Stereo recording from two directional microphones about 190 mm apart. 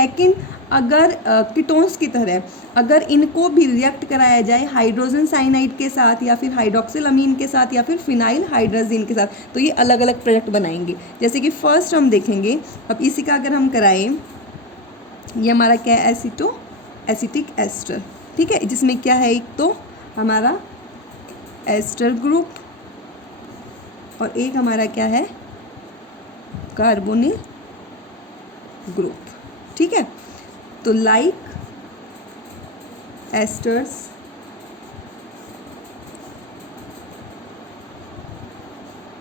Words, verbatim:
लेकिन अगर कीटोन्स की तरह अगर इनको भी रिएक्ट कराया जाए हाइड्रोजन साइनाइड के साथ या फिर हाइड्रोक्सिल अमीन के साथ या फिर फिनाइल हाइड्राजीन के साथ, तो ये अलग अलग प्रोडक्ट बनाएंगे। जैसे कि फर्स्ट हम देखेंगे, अब इसी का अगर हम कराएं, ये हमारा क्या है, एसीटो एसिटिक एस्टर, ठीक है, जिसमें क्या है, एक तो हमारा एस्टर ग्रुप और एक हमारा क्या है, कार्बोनिल ग्रुप, ठीक है। तो लाइक एस्टर्स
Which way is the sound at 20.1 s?
65° left (ahead or behind).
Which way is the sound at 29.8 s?
40° left (ahead or behind).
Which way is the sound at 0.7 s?
55° left (ahead or behind).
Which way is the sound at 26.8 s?
50° left (ahead or behind).